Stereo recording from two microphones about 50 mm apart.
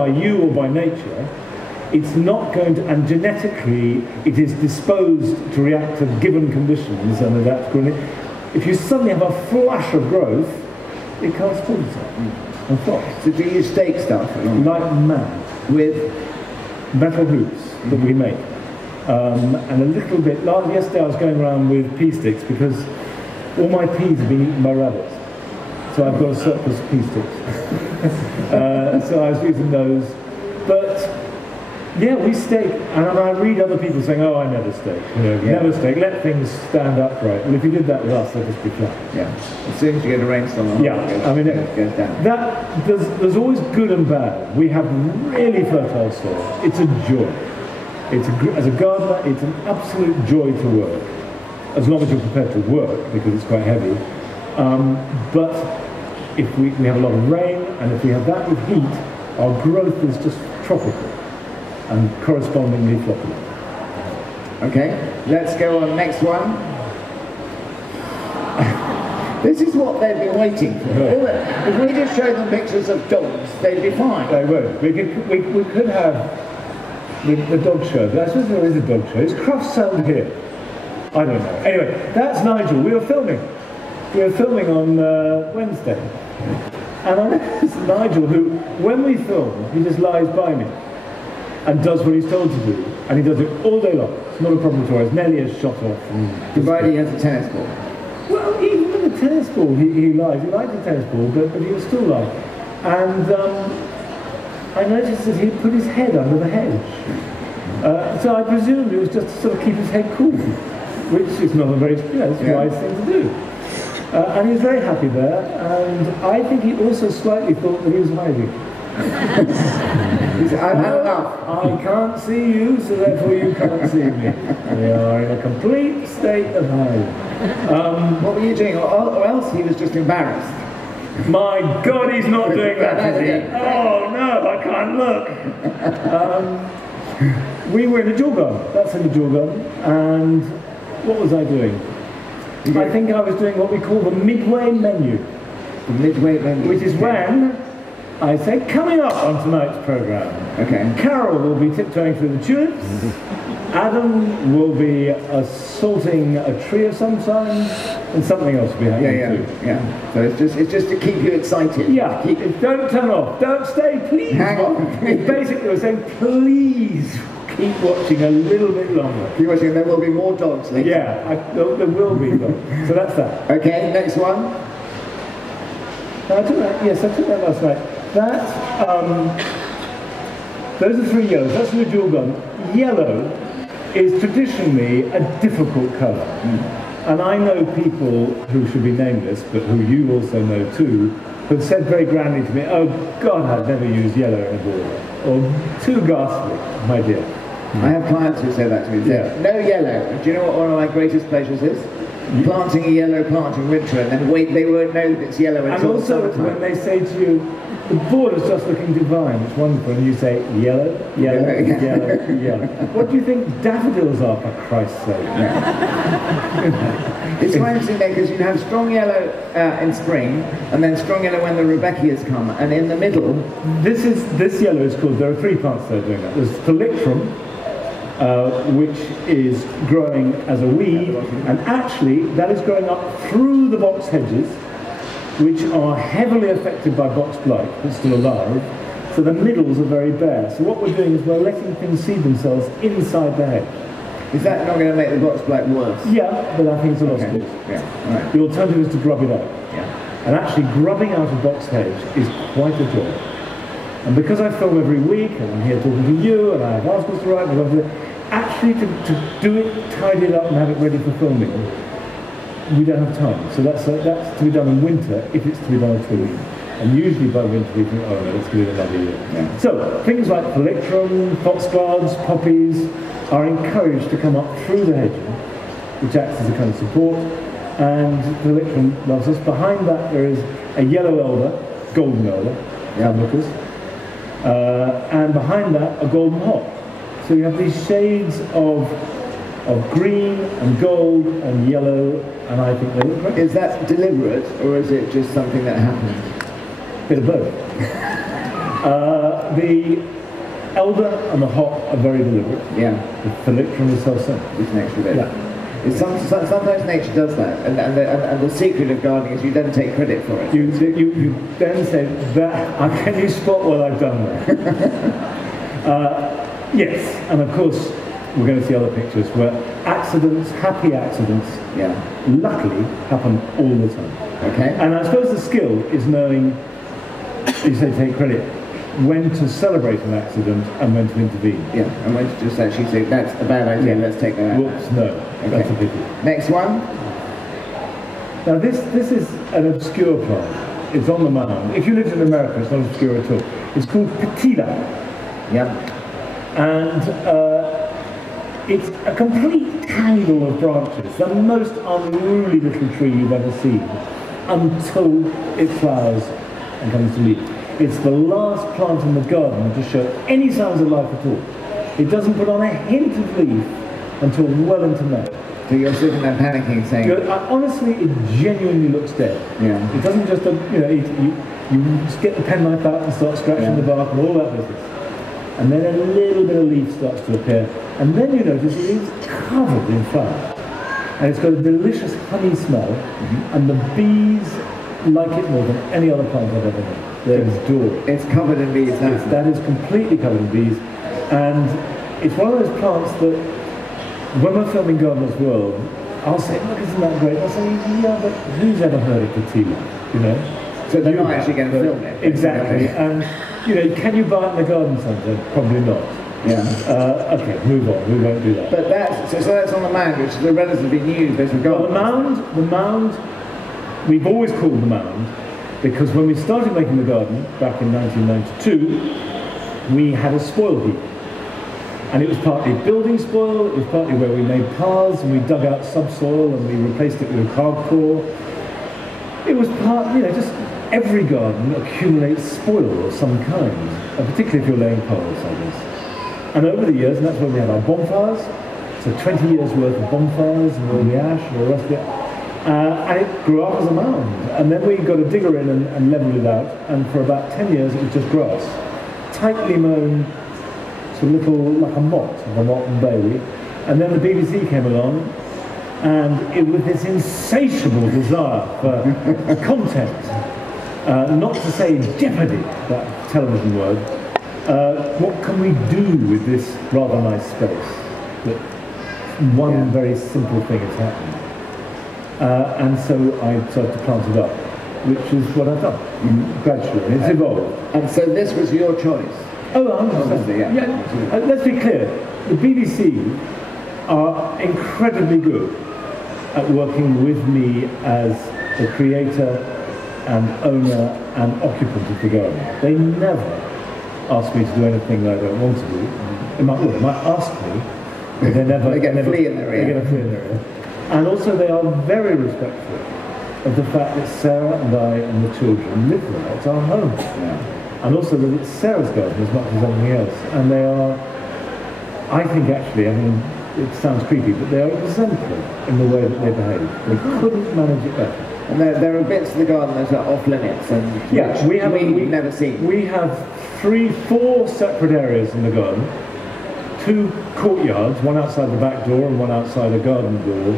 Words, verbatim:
By you or by nature, it's not going to, and genetically it is disposed to react to given conditions and adapt accordingly. If you suddenly have a flash of growth, it can't support itself and flops. So do you stake stuff? Like mad. With metal hoops mm-hmm. that we make. Um, and a little bit, last, yesterday I was going around with pea sticks because all my peas have been eaten by rabbits. So I've got a surplus of pea sticks. uh, so I was using those. But yeah, we stake, and I read other people saying, oh, I never stake. You know, yeah. Never stake, let things stand upright. Well, if you did that with us, they'd just be flat. Yeah. As soon as you get a rainstorm, yeah. Goes, I mean, it goes down. That, there's, there's always good and bad. We have really fertile soil. It's a joy. It's a, as a gardener, it's an absolute joy to work, as long as you're prepared to work, because it's quite heavy. Um, but if we, we have a lot of rain, and if we have that with heat, our growth is just tropical and correspondingly floppy. Okay, let's go on next one. This is what they've been waiting for. Right. If we just show them pictures of dogs, they'd be fine. They would. We could, we, we could have the, the dog show, but I suppose there is a dog show. Is Crufts sound here? I don't know. Anyway, that's Nigel. We were filming. We were filming on uh, Wednesday. And I noticed Nigel, who, when we film, he just lies by me and does what he's told to do. And he does it all day long. It's not a problem at all. It's nearly a shot off. Provided he has a tennis ball. Well, even with a tennis ball, he, he lies. He likes a tennis ball, but, but he'll still lie. And um, I noticed that he put his head under the hedge. Uh, so I presumed it was just to sort of keep his head cool, which is not a very you know, it's a yeah. wise thing to do. Uh, and he was very happy there, and I think he also slightly thought that he was hiding. He said, I've had enough. I can't see you, so therefore you can't see me. We are in a complete state of hiding. Um, what were you doing? Or, or else he was just embarrassed. My God, he's not doing that, is he? Oh no, I can't look. Um, we were in the Jewel Garden. That's in the Jewel Garden. And what was I doing? I think I was doing what we call the midway menu. The midway menu. Which is when I say, coming up on tonight's programme, okay. Carol will be tiptoeing through the tulips, Adam will be assaulting a tree of some kind, and something else will be happening yeah, yeah, too. Yeah. So it's just it's just to keep you excited. Yeah. Keep it, don't turn off. Don't stay, please. Hang on. It's basically we're saying, please keep watching a little bit longer. Keep watching, and there will be more dogs later. Yeah, I, there, there will be dogs. So that's that. Okay, next one. I took that. Yes, I took that last night. That, um, those are three yellows. That's the Jewel Garden. Yellow is traditionally a difficult colour. Mm. And I know people who should be nameless, but who you also know too, have said very grandly to me, oh God, I'd never use yellow in a border. Or too ghastly, my dear. Mm. I have clients who say that to me. Yeah. No yellow. Do you know what one of my greatest pleasures is? Planting a yellow plant in winter and then wait, they won't know that it's yellow until And also when they say to you, the border's just looking divine, it's wonderful, and you say yellow, yellow, yellow, yellow, yellow. What do you think daffodils are, for Christ's sake? Yeah. It's quite interesting because you have strong yellow uh, in spring and then strong yellow when the Rudbeckias come, and in the middle... This is this yellow is called, there are three plants that are doing that. There's Thalictrum, Uh, which is growing as a weed, and actually that is growing up through the box hedges, which are heavily affected by box blight, but still alive, so the middles are very bare. So what we're doing is we're letting things seed themselves inside the hedge. Is that not going to make the box blight worse? Yeah, but I think it's a lot okay. of yeah. right. The alternative is to grub it out. Yeah. And actually grubbing out a box hedge is quite a job. And because I film every week, and I'm here talking to you, and I have articles to write, and actually to, to do it, tidy it up and have it ready for filming, we don't have time. So that's uh, that's to be done in winter, if it's to be done at all. And usually by winter we think, oh no, let's do it another year. Yeah. So things like Thalictrum, foxgloves, poppies are encouraged to come up through the hedging, which acts as a kind of support, and Thalictrum loves us. Behind that there is a yellow elder, golden elder, yeah. Uh, and behind that, a golden hop. So you have these shades of of green and gold and yellow, and I think they look great. Is that deliberate, or is it just something that happens? Bit of both. uh, the elder and the hop are very deliberate. Yeah. The phylloxera is self-centered. It's an extra bit. Yeah. It's some, sometimes nature does that, and, and, the, and, and the secret of gardening is you then take credit for it. You, you, you then say, that, can you spot what I've done there? uh, yes, and of course, we're going to see other pictures where accidents, happy accidents, yeah, luckily happen all the time. Okay. And I suppose the skill is knowing, you say take credit, when to celebrate an accident and when to intervene. Yeah, and when to just actually say, that's a bad idea, yeah, let's take that out. Whoops, no, okay. That's a pity. Next one. Now this, this is an obscure plant. It's on the mound. If you lived in America, it's not obscure at all. It's called Petila. Yeah. And uh, it's a complete tangle of branches, the most unruly little tree you've ever seen, until it flowers and comes to leaf. It's the last plant in the garden to show any signs of life at all. It doesn't put on a hint of leaf until well into May. So you're sitting there panicking, saying... You're, uh, honestly, it genuinely looks dead. Yeah. It doesn't just, uh, you know, it, you, you just get the penknife out and start scratching yeah. the bark and all that business. And then a little bit of leaf starts to appear. And then you notice it is covered in flowers. And it's got a delicious honey smell, mm-hmm. and the bees like it more than any other plant I've ever known. They adore it. It's covered in bees now. It's, that is completely covered in bees. And it's one of those plants that, when we're filming Gardener's World, I'll say, look, isn't that great? I'll say, yeah, but who's ever heard of Petila? You know? So they're you not actually going to film it. Exactly. And, you know, can you buy it in the garden centre? Probably not. Yeah. Uh, okay, move on. We won't do that. But that's, so, so that's on the mound, which is a relatively new bit of garden. Well, the mound, the mound, we've always called the mound, because when we started making the garden, back in nineteen ninety-two, we had a spoil heap. And it was partly building spoil, it was partly where we made paths, and we dug out subsoil, and we replaced it with a hardcore. It was part, you know, just every garden accumulates spoil of some kind, and particularly if you're laying paths, I guess. And over the years, and that's when we had our bonfires, so twenty years worth of bonfires, and all the ash, and all the rest of it. Uh, and it grew up as a mound, and then we got a digger in and, and leveled it out, and for about ten years it was just grass, tightly mown, sort of little, like a mott of a Moreton Bailey, and then the B B C came along, and it was this insatiable desire for content, uh, not to say jeopardy, that television word. Uh, what can we do with this rather nice space? That one yeah. very simple thing has happened. Uh, and so I started to plant it up, which is what I've done, mm-hmm. gradually, and it's evolved. And so this was your choice? Oh, one hundred percent. Yeah. yeah. Uh, let's be clear, the B B C are incredibly good at working with me as the creator and owner and occupant of the garden. They never ask me to do anything that I don't want to do. Mm-hmm. They might, well, they might ask me, but they never... they get a flea in their ear. They get a flea in their ear. And also they are very respectful of the fact that Sarah and I and the children live there. It's our home. Yeah. And also that it's Sarah's garden as much as anything else. And they are, I think actually, I mean, it sounds creepy, but they are exemplary in the way that they behave. We couldn't manage it better. And there, there are bits of the garden that are off limits, and yeah, we have we've we, never seen. We have three, four separate areas in the garden. Two courtyards, one outside the back door and one outside a garden door,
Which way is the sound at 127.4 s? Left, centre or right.
Right.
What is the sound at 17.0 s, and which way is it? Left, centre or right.
A man's voice, centre.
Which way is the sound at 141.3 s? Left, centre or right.
Centre.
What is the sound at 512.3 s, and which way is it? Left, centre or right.
Speech, centre.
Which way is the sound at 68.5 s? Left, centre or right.
Centre.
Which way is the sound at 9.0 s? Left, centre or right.
Centre.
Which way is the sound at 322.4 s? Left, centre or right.
Centre.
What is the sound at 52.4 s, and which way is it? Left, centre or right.
A man's voice, centre.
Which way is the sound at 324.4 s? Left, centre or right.
Centre.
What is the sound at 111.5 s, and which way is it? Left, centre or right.
A man's voice, centre.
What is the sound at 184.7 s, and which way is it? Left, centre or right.
A man's voice, centre.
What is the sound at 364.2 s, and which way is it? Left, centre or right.
Speech, right.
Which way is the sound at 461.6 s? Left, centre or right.
Centre.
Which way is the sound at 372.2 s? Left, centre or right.
Centre.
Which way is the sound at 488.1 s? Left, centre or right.
Centre.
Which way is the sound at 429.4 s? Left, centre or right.
Centre.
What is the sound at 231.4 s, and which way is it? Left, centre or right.
A man's voice, centre.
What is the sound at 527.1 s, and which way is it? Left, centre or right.
Speech, centre.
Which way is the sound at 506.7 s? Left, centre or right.
Centre.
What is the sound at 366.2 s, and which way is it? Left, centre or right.
A woman's voice, centre.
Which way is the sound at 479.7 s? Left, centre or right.
Centre.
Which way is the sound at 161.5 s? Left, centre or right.
Centre.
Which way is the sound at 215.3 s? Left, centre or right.
Right.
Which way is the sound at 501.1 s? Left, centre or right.
Centre.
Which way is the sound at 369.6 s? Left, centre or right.
Centre.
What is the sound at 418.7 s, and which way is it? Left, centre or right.
A man's voice, centre.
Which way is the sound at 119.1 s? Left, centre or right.
Right.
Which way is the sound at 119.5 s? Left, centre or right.
Right.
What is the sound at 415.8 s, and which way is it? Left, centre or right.
A man's voice, centre.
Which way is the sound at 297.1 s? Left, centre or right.
Centre.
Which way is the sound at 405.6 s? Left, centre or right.
Centre.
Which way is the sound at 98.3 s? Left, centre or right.
Centre.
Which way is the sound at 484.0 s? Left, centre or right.
Centre.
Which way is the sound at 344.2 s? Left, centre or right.
Centre.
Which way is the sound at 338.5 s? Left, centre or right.
Centre.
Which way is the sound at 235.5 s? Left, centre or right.
Centre.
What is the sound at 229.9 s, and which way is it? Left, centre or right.
A man's voice, centre.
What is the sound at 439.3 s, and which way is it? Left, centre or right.
A man's voice, centre.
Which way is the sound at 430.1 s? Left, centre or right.
Centre.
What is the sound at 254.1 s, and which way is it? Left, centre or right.
A man's voice, centre.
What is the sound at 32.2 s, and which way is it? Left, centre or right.
A man's voice, centre.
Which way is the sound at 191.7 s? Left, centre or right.
Centre.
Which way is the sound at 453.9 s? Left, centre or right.
Centre.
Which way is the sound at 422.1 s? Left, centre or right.
Centre.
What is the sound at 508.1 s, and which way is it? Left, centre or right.
A man's voice, centre.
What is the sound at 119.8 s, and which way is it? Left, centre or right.
A man's voice, centre.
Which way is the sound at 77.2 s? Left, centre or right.
Centre.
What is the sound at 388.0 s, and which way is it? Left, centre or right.
A man's voice, centre.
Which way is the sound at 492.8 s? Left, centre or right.
Centre.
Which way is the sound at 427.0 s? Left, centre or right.
Centre.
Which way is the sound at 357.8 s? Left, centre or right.
Centre.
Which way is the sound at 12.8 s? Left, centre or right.
Centre.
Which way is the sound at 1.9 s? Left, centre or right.
Centre.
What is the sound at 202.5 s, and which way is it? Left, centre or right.
A man's voice, centre.